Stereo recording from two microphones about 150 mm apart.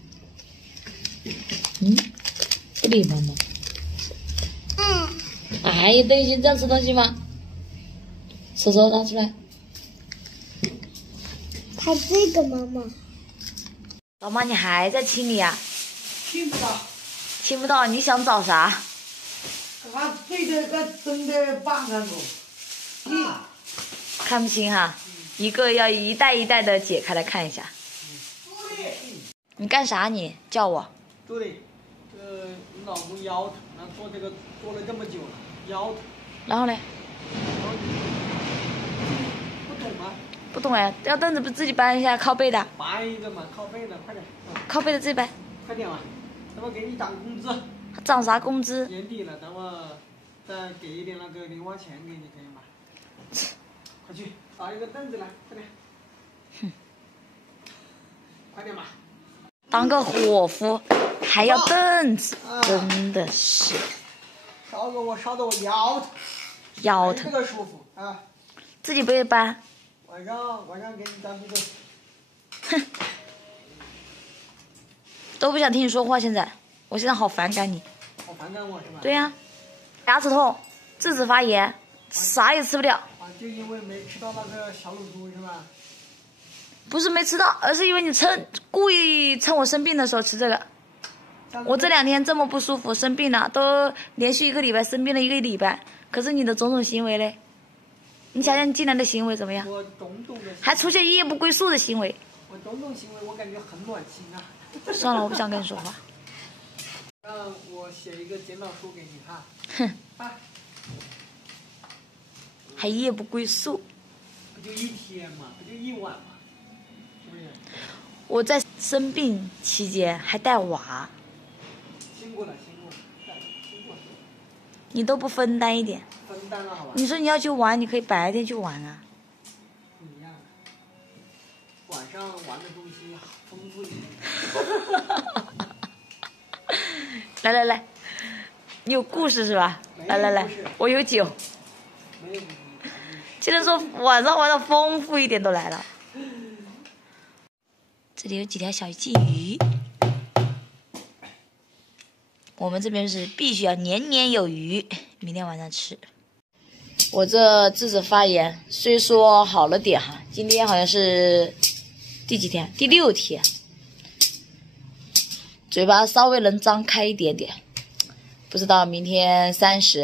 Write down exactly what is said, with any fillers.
嗯，不理妈妈。哎，等一下，这样吃东西吗？手手拿出来。看这个，妈妈。老妈，你还在清理啊？听不到。听不到，你想找啥？俺对着个灯的半个狗。嗯。看不清哈，一个要一袋一袋的解开来看一下。你干啥？你叫我？助理，呃，老公腰疼，他做这个做了这么久了，腰疼。然后呢？不懂啊？不懂哎，要凳子不自己搬一下，靠背的。搬一个嘛，靠背的，快点。靠背的自己搬。快点啊！等会给你涨工资。涨啥工资？年底了，等会再给一点那个零花钱给你，可以吗？快去找一个凳子来，快点。哼。快点吧。当个伙夫还要凳子，真的是。烧个我烧的我腰疼，腰疼。这个舒服啊。自己不会搬。晚上晚上给你搬不动。哼。都不想听你说话，现在，我现在好反感你。好反感我是吧？对呀、啊，牙齿痛，智齿发炎，啥也吃不了。啊，就因为没吃到那个小卤猪是吧？不是没吃到，而是因为你趁故意趁我生病的时候吃这个。我这两天这么不舒服，生病了，都连续一个礼拜生病了一个礼拜。可是你的种种行为嘞，你想想你近来的行为怎么样？我种种的还出现夜不归宿的行为。我种种行为我感觉很暖心啊。算了，我不想跟你说话。让我写一个检讨书给你哈。哼。啊。还夜不归宿。不就一天嘛，不就一晚嘛。我在生病期间还带娃，辛苦了，辛苦了，辛苦了。你都不分担一点？分担了，好吧。你说你要去玩，你可以白天去玩啊。不一样，晚上玩的东西丰富一点。来来来，你有故事是吧？来来来，我有酒。没有。既然说晚上玩的丰富一点，都来了。这里有几条小鲫鱼，我们这边是必须要年年有余，明天晚上吃。我这智齿发炎虽说好了点哈，今天好像是第几天？第六天，嘴巴稍微能张开一点点，不知道明天三十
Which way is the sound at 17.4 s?
10° right (ahead or behind).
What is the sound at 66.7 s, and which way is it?
Speech, 10° right (ahead or behind).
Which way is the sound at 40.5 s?
15° right (ahead or behind).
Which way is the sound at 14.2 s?
10° right (ahead or behind).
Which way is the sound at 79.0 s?
10° right (ahead or behind).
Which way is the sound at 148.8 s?
Centre (ahead or behind).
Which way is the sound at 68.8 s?
15° right (ahead or behind).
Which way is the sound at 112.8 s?
10° right (ahead or behind).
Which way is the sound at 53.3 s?
15° right (ahead or behind).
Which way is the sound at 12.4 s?
25° right (ahead or behind).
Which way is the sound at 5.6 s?
35° right (ahead or behind).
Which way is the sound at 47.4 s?
10° right (ahead or behind).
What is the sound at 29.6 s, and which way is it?
A woman's voice, centre (ahead or behind).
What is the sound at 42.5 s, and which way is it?
Speech, centre (ahead or behind).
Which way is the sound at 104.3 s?
10° right (ahead or behind).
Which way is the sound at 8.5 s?
35° right (ahead or behind).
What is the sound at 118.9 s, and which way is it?
A woman's voice, 10° right (ahead or behind).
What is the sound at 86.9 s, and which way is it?
Speech, 25° right (ahead or behind).